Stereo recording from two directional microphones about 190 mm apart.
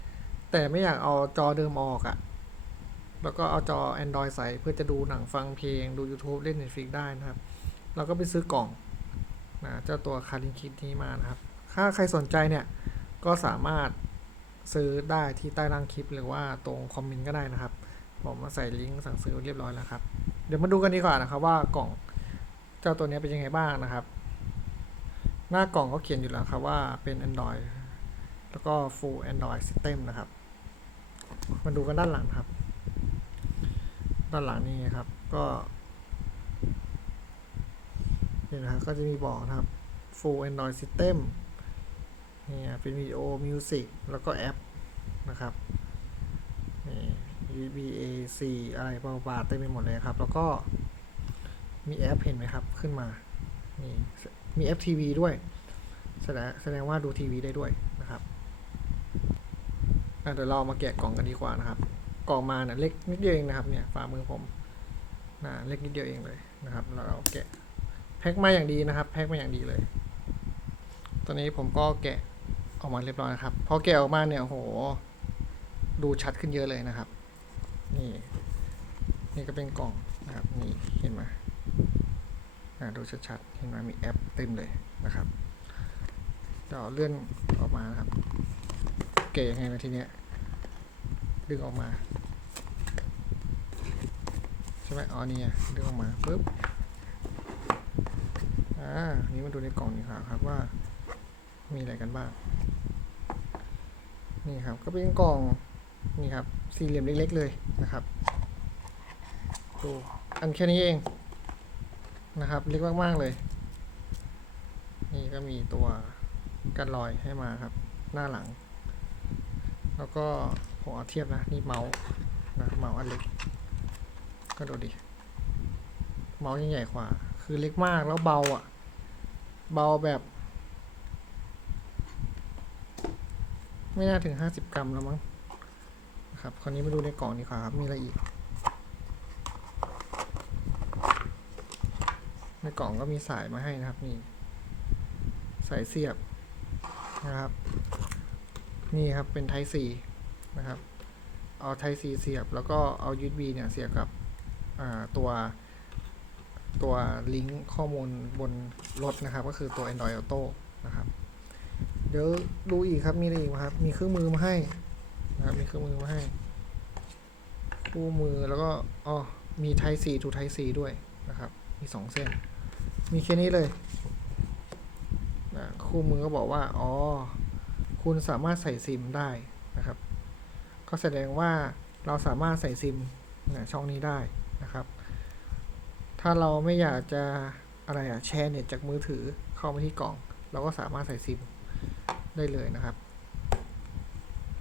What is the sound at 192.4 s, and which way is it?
Speech, 5° right (ahead or behind).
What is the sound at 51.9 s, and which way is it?
Speech, 10° right (ahead or behind).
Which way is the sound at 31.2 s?
10° right (ahead or behind).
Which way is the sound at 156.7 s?
10° right (ahead or behind).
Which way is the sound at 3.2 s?
10° right (ahead or behind).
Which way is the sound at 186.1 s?
5° right (ahead or behind).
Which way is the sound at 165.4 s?
5° right (ahead or behind).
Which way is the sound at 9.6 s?
5° right (ahead or behind).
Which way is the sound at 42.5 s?
10° right (ahead or behind).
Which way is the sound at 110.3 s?
5° right (ahead or behind).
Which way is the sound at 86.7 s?
5° right (ahead or behind).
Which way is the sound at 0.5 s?
10° right (ahead or behind).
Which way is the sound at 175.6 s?
5° right (ahead or behind).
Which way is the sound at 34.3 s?
10° right (ahead or behind).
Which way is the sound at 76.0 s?
5° right (ahead or behind).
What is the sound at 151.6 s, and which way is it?
Speech, 5° right (ahead or behind).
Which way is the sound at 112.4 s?
5° right (ahead or behind).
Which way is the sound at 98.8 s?
5° right (ahead or behind).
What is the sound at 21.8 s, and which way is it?
Speech, 10° right (ahead or behind).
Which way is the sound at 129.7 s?
5° right (ahead or behind).